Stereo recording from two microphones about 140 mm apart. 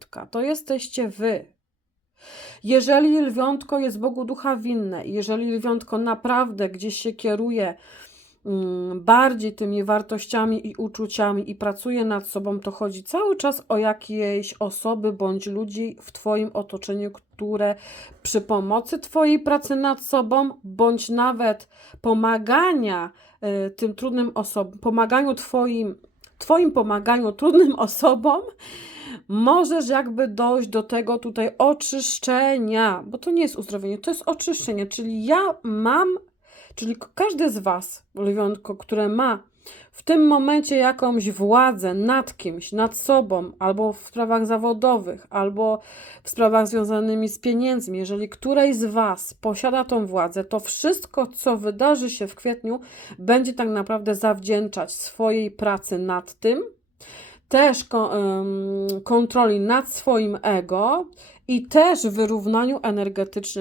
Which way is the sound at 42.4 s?
15° left (ahead or behind).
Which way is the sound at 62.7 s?
10° left (ahead or behind).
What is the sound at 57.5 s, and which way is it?
Speech, 15° left (ahead or behind).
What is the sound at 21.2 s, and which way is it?
Speech, 10° left (ahead or behind).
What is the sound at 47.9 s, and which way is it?
Speech, 5° left (ahead or behind).